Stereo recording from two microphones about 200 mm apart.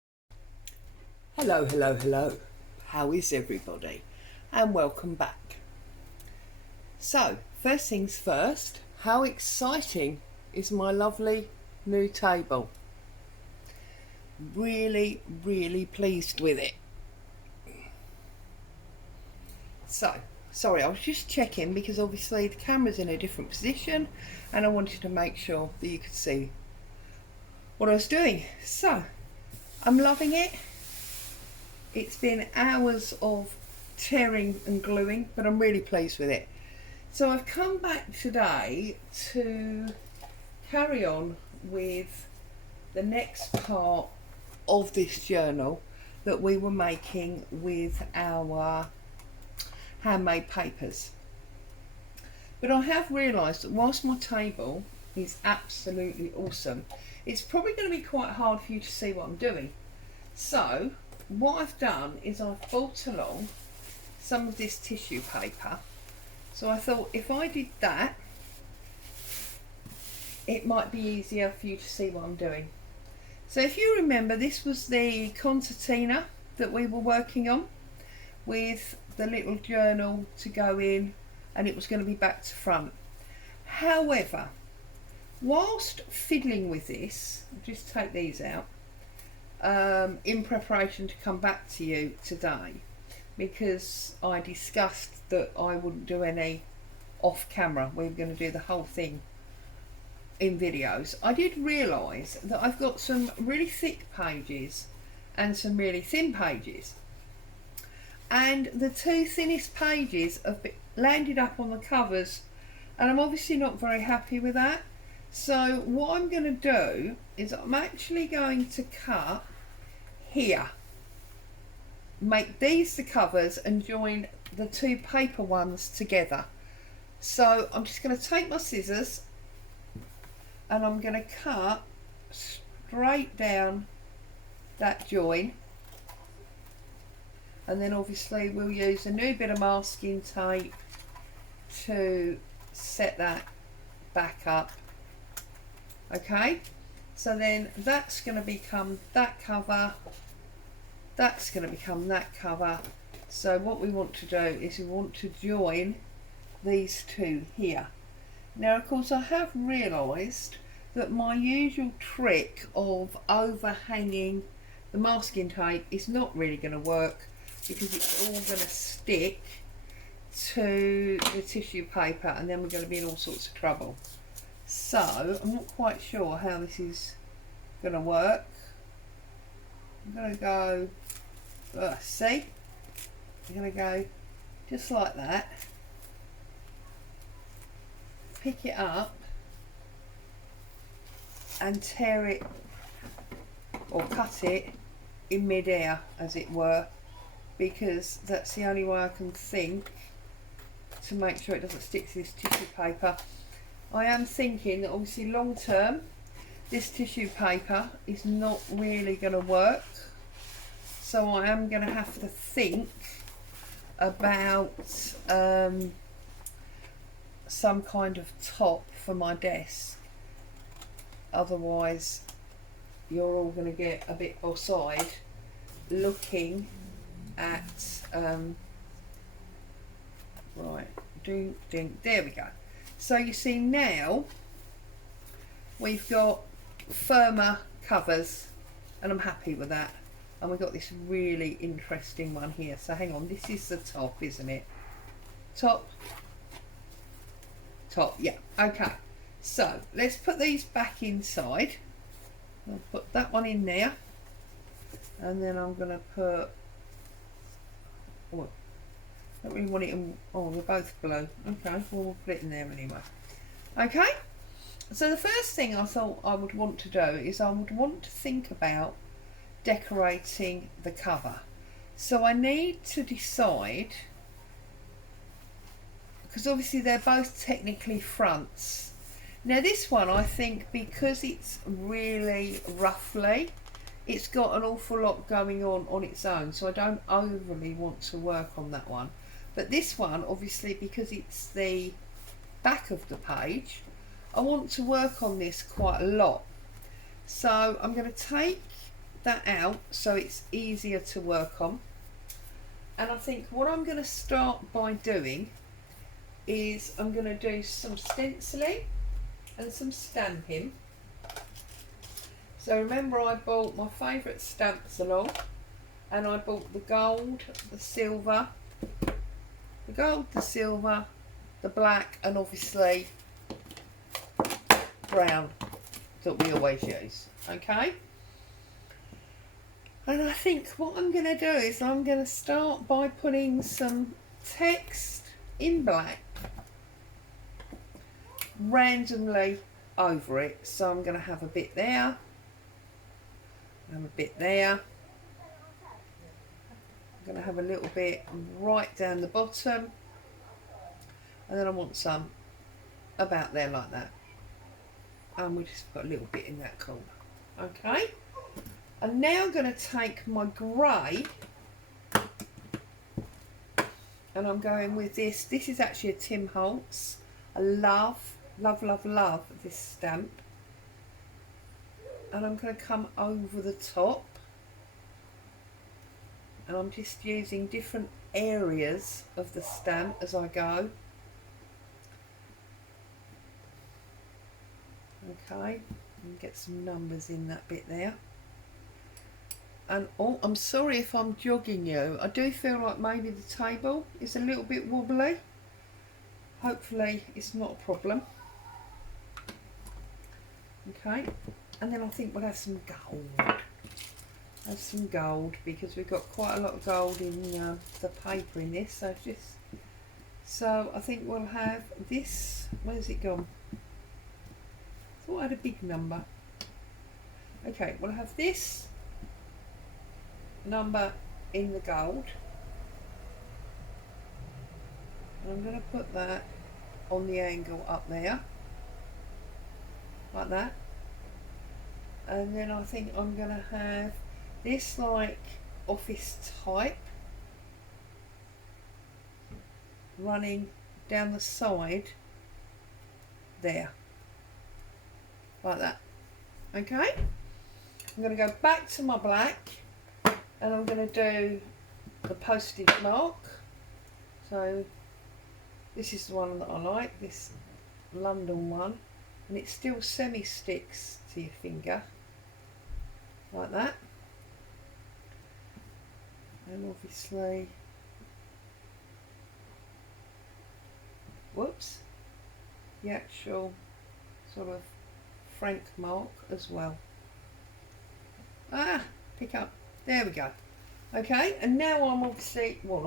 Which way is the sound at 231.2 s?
45° left (ahead or behind).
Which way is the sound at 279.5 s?
45° left (ahead or behind).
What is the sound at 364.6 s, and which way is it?
Speech, 50° left (ahead or behind).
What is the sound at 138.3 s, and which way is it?
Speech, 50° left (ahead or behind).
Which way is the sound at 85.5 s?
45° left (ahead or behind).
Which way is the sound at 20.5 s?
40° left (ahead or behind).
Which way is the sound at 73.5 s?
50° left (ahead or behind).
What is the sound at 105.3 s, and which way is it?
Speech, 45° left (ahead or behind).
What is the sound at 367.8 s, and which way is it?
Speech, 45° left (ahead or behind).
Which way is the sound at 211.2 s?
45° left (ahead or behind).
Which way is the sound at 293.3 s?
45° left (ahead or behind).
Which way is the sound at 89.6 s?
50° left (ahead or behind).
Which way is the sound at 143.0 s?
45° left (ahead or behind).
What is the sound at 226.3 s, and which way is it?
Speech, 50° left (ahead or behind).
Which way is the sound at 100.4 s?
50° left (ahead or behind).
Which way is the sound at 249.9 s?
45° left (ahead or behind).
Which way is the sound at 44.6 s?
40° left (ahead or behind).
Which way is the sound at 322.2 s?
45° left (ahead or behind).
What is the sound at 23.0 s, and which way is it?
A woman's voice, 40° left (ahead or behind).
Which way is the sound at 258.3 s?
45° left (ahead or behind).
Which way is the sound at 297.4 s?
50° left (ahead or behind).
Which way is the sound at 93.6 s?
45° left (ahead or behind).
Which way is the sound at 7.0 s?
40° left (ahead or behind).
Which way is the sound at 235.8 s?
45° left (ahead or behind).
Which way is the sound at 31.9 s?
45° left (ahead or behind).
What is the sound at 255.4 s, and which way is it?
Speech, 45° left (ahead or behind).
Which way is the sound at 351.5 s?
50° left (ahead or behind).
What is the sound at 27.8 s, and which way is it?
A woman's voice, 45° left (ahead or behind).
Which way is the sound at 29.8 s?
45° left (ahead or behind).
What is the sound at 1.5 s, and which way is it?
A woman's voice, 25° left (ahead or behind).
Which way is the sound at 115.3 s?
45° left (ahead or behind).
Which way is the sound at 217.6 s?
40° left (ahead or behind).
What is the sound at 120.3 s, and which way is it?
A woman's voice, 45° left (ahead or behind).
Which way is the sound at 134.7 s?
45° left (ahead or behind).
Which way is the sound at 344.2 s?
50° left (ahead or behind).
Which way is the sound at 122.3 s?
45° left (ahead or behind).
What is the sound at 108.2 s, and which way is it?
A woman's voice, 45° left (ahead or behind).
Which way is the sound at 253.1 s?
45° left (ahead or behind).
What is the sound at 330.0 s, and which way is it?
A woman's voice, 45° left (ahead or behind).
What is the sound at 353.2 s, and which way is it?
Speech, 50° left (ahead or behind).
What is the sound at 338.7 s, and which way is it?
A woman's voice, 50° left (ahead or behind).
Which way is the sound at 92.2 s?
50° left (ahead or behind).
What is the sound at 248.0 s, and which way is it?
Speech, 45° left (ahead or behind).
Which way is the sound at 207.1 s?
45° left (ahead or behind).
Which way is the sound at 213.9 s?
45° left (ahead or behind).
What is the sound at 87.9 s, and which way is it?
Speech, 45° left (ahead or behind).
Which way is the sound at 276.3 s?
45° left (ahead or behind).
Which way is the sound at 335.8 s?
45° left (ahead or behind).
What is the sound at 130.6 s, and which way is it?
A woman's voice, 45° left (ahead or behind).